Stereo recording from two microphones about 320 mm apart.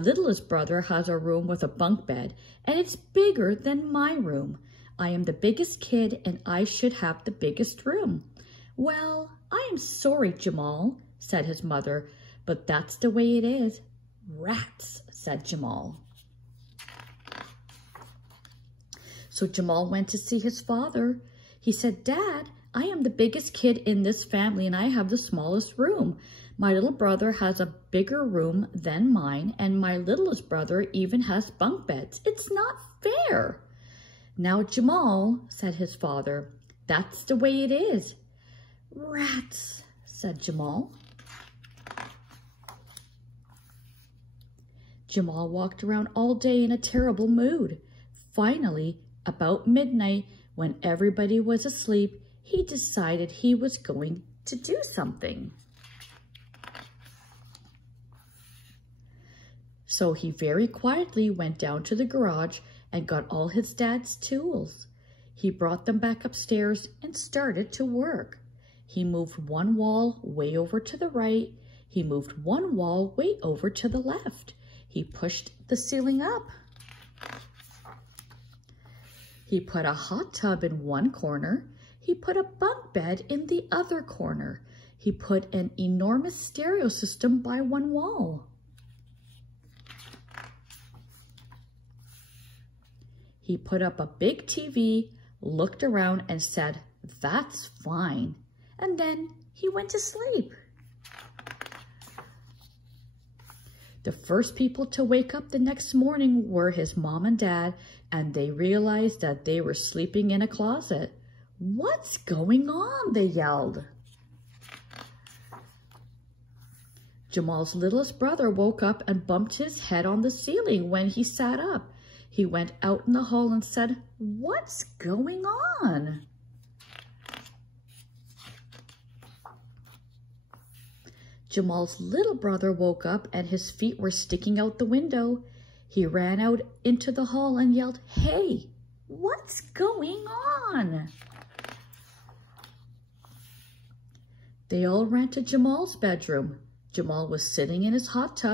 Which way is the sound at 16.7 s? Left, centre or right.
Centre.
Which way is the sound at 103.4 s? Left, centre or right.
Centre.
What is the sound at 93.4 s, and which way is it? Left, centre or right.
A woman's voice, centre.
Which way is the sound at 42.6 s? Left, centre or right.
Centre.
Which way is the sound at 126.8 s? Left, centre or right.
Centre.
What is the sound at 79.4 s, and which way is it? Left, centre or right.
Speech, centre.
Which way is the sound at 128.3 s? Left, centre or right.
Centre.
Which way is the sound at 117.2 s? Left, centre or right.
Centre.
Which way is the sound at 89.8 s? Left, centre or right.
Centre.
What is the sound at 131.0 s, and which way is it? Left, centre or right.
A woman's voice, centre.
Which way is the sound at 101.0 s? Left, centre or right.
Centre.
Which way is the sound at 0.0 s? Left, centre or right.
Centre.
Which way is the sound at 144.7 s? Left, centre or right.
Centre.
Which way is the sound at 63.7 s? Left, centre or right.
Centre.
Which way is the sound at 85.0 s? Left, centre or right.
Centre.